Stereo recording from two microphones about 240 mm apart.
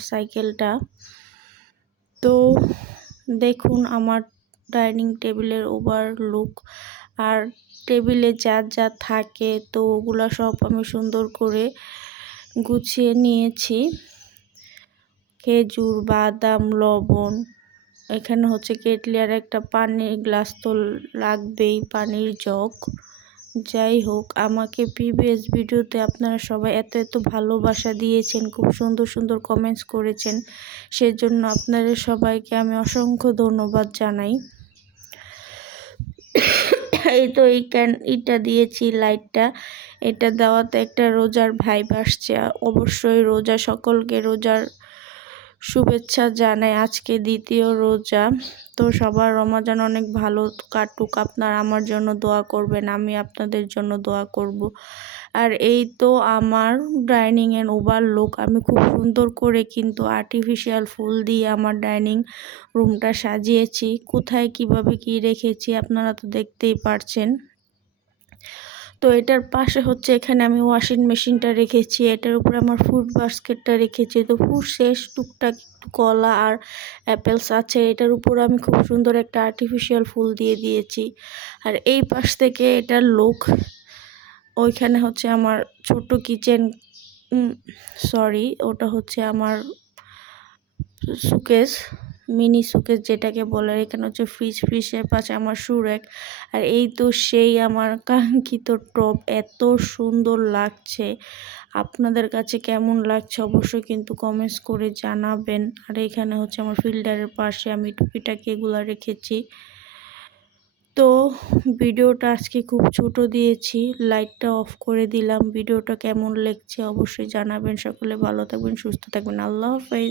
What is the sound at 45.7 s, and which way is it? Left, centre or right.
Speech, right.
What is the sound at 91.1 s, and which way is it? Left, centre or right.
Speech, right.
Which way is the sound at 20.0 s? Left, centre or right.
Right.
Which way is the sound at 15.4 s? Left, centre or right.
Right.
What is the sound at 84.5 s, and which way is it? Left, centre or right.
Speech, right.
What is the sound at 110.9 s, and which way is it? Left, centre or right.
A woman's voice, right.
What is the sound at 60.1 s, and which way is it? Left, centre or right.
Speech, right.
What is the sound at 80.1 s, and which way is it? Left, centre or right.
Speech, right.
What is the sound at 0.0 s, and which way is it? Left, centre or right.
Speech, right.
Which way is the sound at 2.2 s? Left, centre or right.
Right.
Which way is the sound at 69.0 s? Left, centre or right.
Right.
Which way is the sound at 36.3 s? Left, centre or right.
Right.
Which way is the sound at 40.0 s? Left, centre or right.
Right.